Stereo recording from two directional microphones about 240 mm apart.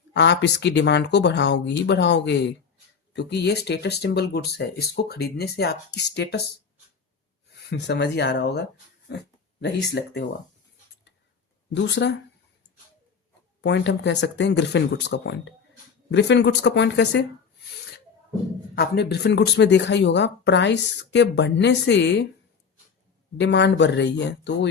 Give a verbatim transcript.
आप इसकी डिमांड को बढ़ाओगे ही बढ़ाओगे, क्योंकि ये स्टेटस सिंबल गुड्स है। इसको खरीदने से आपकी स्टेटस समझ ही आ रहा होगा, रईस लगते हो आप। दूसरा पॉइंट हम कह सकते हैं ग्रिफिन गुड्स का पॉइंट। ग्रिफिन गुड्स का पॉइंट कैसे? आपने ग्रिफिन गुड्स में देखा ही होगा, प्राइस के बढ़ने से डिमांड बढ़ रही है, तो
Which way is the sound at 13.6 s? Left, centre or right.
Left.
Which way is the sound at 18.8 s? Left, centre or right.
Left.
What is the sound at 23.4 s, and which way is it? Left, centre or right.
Speech, left.